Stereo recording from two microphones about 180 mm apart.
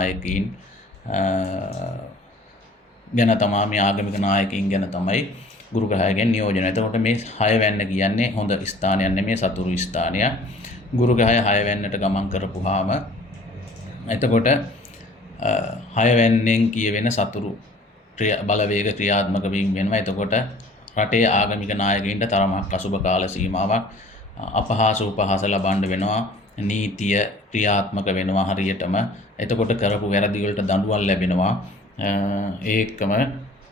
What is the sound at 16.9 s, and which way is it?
Speech, 40° left (ahead or behind).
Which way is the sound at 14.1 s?
40° left (ahead or behind).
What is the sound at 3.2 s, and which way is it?
Speech, 40° left (ahead or behind).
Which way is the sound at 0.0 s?
45° left (ahead or behind).